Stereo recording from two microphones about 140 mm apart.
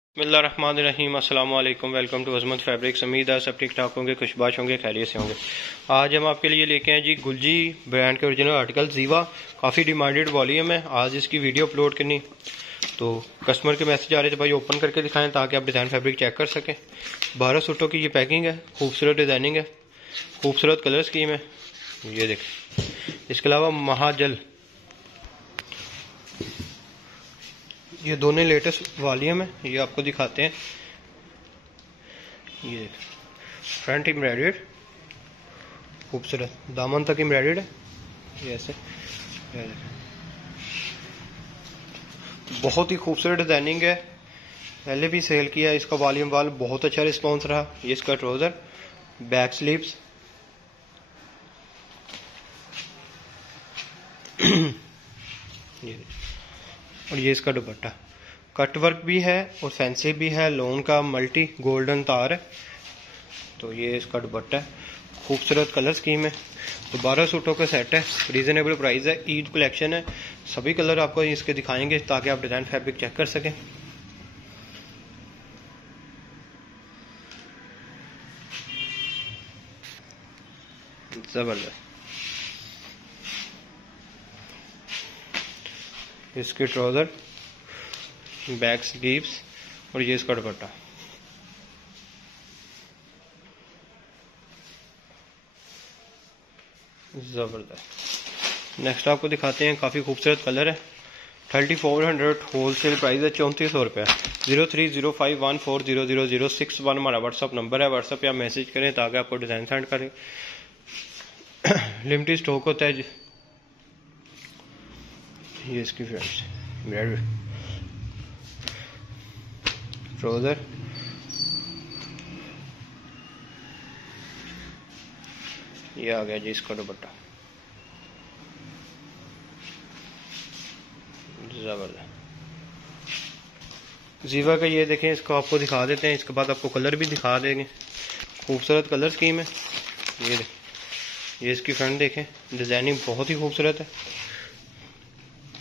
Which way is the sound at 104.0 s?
30° right (ahead or behind).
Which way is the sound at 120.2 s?
5° right (ahead or behind).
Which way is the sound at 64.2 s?
5° left (ahead or behind).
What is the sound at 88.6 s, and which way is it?
Speech, 10° right (ahead or behind).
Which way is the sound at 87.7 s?
15° right (ahead or behind).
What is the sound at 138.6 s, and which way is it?
Speech, 10° right (ahead or behind).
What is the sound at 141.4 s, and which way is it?
A man's voice, 5° right (ahead or behind).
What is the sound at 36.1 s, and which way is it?
Speech, 5° right (ahead or behind).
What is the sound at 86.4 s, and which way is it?
Speech, 15° right (ahead or behind).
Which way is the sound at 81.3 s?
10° right (ahead or behind).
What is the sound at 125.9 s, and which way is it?
Speech, 10° right (ahead or behind).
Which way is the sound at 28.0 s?
20° right (ahead or behind).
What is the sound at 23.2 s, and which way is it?
Speech, 15° right (ahead or behind).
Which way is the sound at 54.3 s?
15° right (ahead or behind).